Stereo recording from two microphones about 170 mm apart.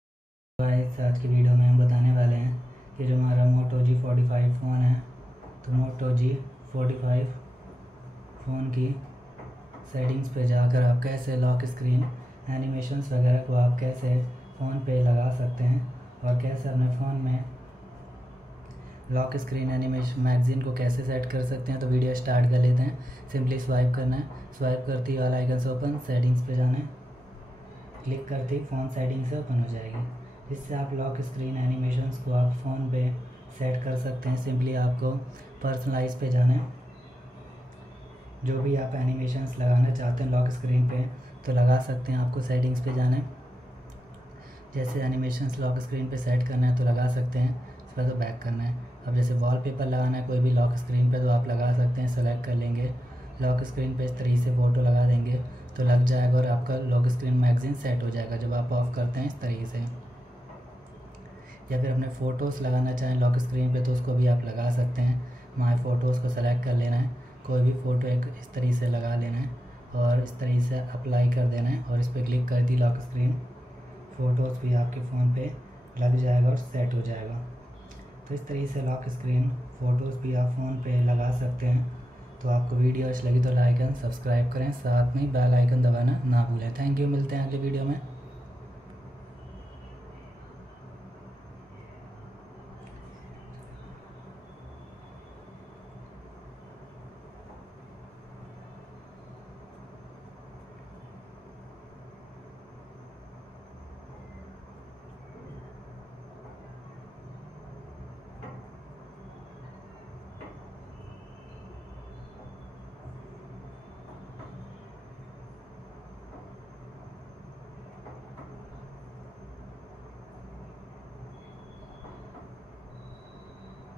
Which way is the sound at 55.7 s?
60° right (ahead or behind).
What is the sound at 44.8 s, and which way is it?
Speech, 55° right (ahead or behind).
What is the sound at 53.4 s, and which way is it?
Speech, 60° right (ahead or behind).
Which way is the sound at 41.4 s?
60° right (ahead or behind).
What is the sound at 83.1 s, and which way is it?
Speech, 50° right (ahead or behind).